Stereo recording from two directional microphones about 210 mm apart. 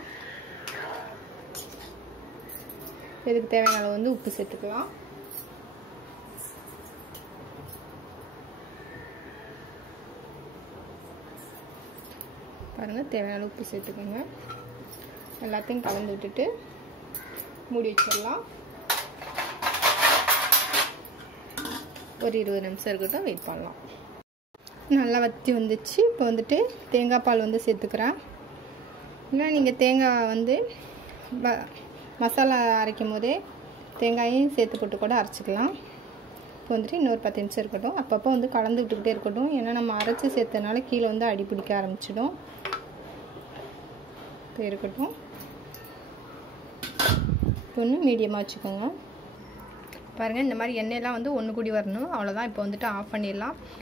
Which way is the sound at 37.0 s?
40° right (ahead or behind).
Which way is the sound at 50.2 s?
Centre (ahead or behind).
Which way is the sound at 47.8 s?
20° right (ahead or behind).